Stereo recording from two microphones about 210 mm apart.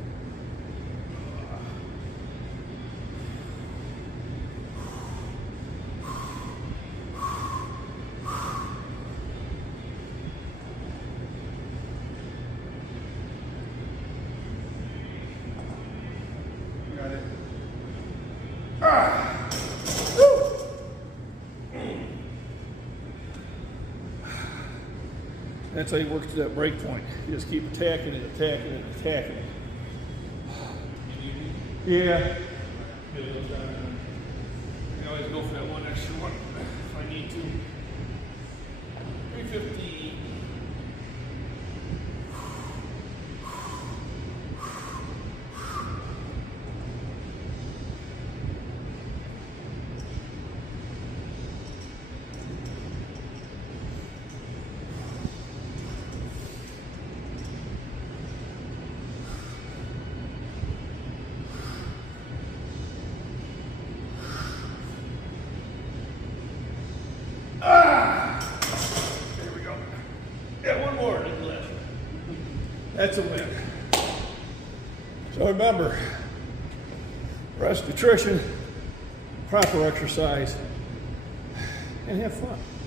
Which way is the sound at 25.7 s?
15° right (ahead or behind).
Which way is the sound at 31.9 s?
15° right (ahead or behind).